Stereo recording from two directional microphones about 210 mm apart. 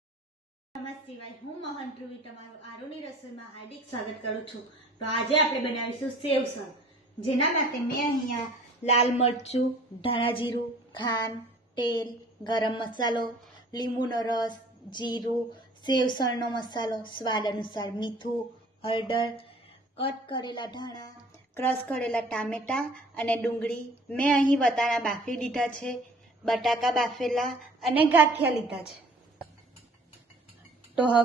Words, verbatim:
નમસ્તે શિવાય, હું મોહન ધ્રુવી તમારું આરુની રસોઈમાં હાર્દિક સ્વાગત કરું છું। તો આજે આપણે બનાવીશું સેવ સર, જેના માટે મેં અહીંયા લાલ મરચું, ધાણા જીરું, ખાંડ, તેલ, ગરમ મસાલો, લીંબુનો રસ, જીરું, સેવસળનો મસાલો, સ્વાદ અનુસાર મીઠું, હળદર, કટ કરેલા ધાણા, ક્રશ કરેલા ટામેટા અને ડુંગળી, મેં અહીં વટાણા બાફી લીધા છે, બટાકા બાફેલા અને ગાંઠિયા લીધા છે। તો હવે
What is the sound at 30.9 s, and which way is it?
Speech, 5° right (ahead or behind).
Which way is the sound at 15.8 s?
20° left (ahead or behind).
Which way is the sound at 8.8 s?
30° left (ahead or behind).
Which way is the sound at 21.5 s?
10° left (ahead or behind).